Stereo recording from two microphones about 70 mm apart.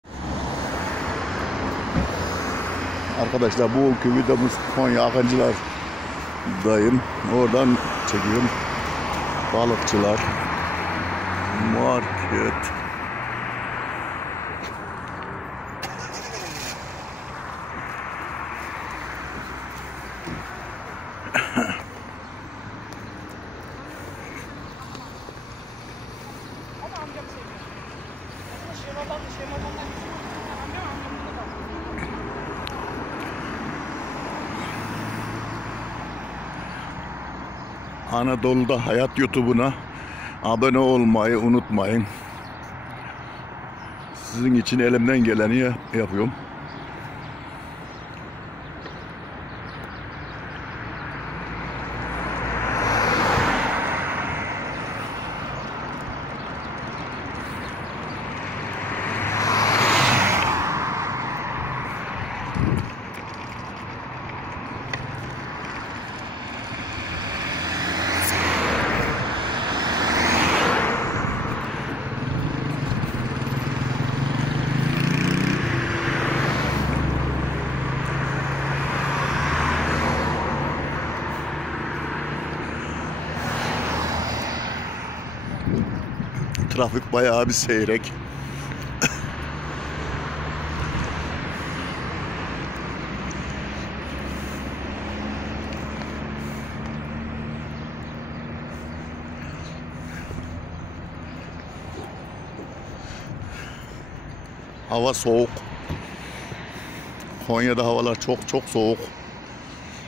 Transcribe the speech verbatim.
Arkadaşlar bu videomuz Konya Akıncılar'dayım. Oradan çekiyorum. Balıkçılar market. Anadolu'da Hayat YouTube'una abone olmayı unutmayın. Sizin için elimden geleni yapıyorum. Trafik bayağı bir seyrek. Hava soğuk. Konya'da havalar çok çok soğuk.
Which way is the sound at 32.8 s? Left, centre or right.
Left.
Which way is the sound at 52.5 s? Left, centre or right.
Left.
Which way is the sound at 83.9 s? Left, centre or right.
Right.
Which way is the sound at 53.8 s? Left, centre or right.
Right.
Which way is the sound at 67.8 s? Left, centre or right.
Right.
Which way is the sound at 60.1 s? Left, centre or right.
Right.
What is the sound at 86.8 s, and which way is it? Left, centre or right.
Speech, centre.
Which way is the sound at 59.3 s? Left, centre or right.
Left.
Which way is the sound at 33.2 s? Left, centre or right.
Left.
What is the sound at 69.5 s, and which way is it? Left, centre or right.
Vehicle, right.